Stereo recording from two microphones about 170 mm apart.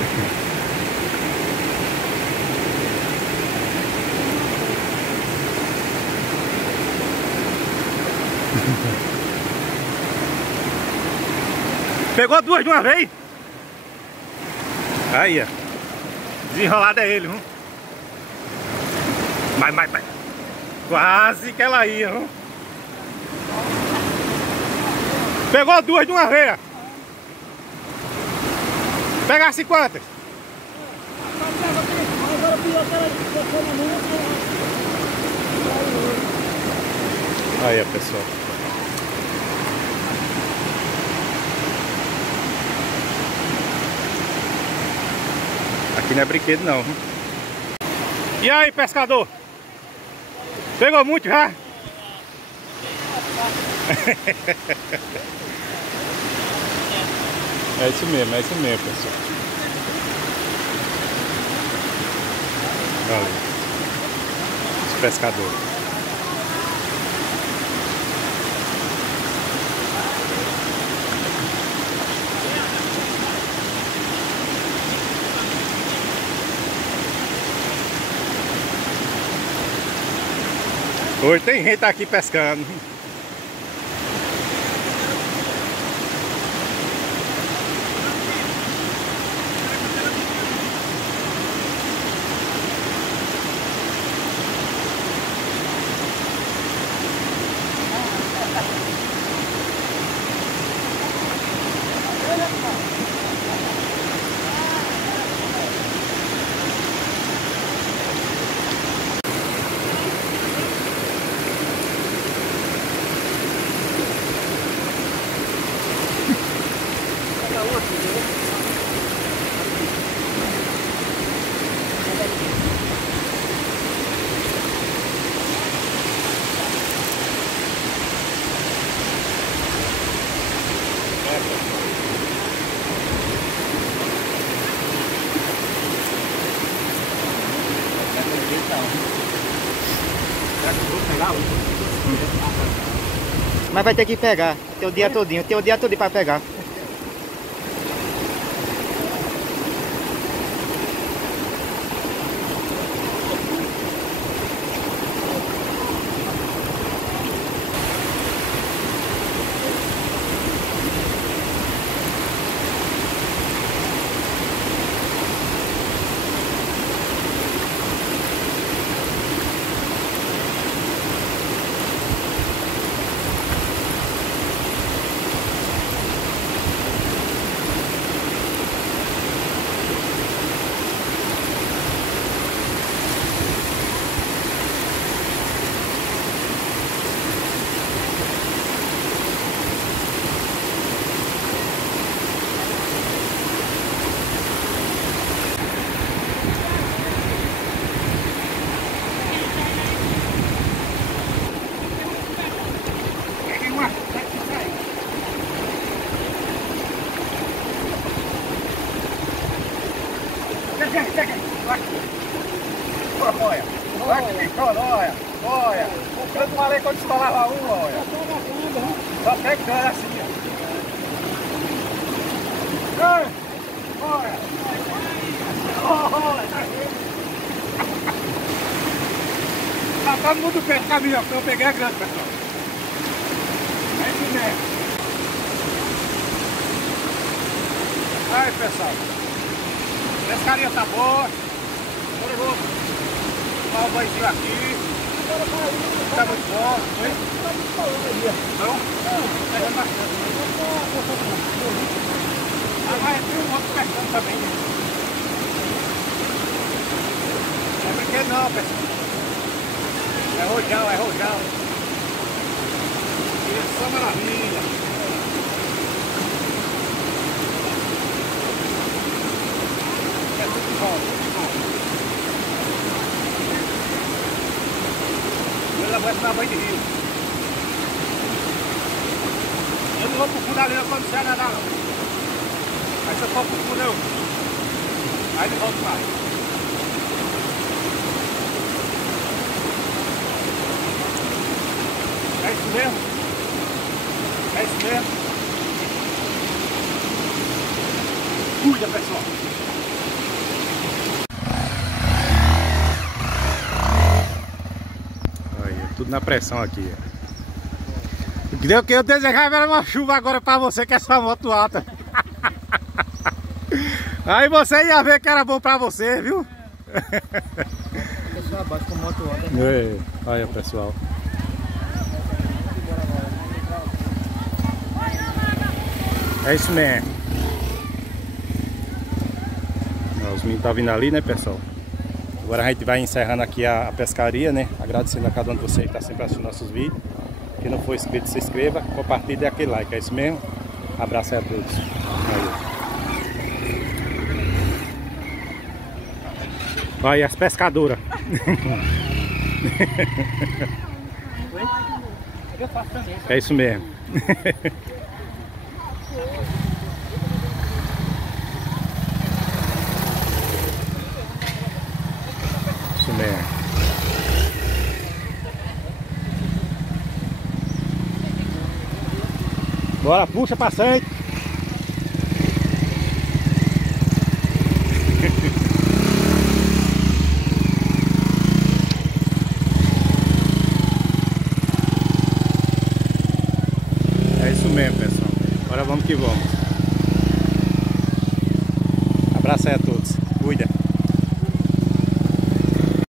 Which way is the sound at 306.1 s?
10° left (ahead or behind).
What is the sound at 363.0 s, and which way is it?
Vehicle, 5° left (ahead or behind).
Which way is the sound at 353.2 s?
5° left (ahead or behind).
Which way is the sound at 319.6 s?
30° left (ahead or behind).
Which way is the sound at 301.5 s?
15° left (ahead or behind).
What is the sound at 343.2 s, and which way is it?
Vehicle, 55° left (ahead or behind).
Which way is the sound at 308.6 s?
25° left (ahead or behind).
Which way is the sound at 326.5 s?
20° left (ahead or behind).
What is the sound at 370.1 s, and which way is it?
Speech, 25° left (ahead or behind).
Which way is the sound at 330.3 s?
10° left (ahead or behind).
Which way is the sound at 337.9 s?
Centre (ahead or behind).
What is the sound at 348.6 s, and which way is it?
Vehicle, 50° left (ahead or behind).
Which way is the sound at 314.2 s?
5° left (ahead or behind).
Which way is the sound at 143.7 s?
10° left (ahead or behind).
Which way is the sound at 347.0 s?
10° left (ahead or behind).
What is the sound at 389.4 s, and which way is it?
Vehicle, 5° left (ahead or behind).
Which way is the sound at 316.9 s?
20° left (ahead or behind).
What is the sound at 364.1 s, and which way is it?
Vehicle, 45° left (ahead or behind).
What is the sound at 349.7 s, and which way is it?
Speech, 10° left (ahead or behind).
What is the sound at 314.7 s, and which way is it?
Speech, 20° left (ahead or behind).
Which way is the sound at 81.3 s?
10° left (ahead or behind).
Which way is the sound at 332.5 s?
5° left (ahead or behind).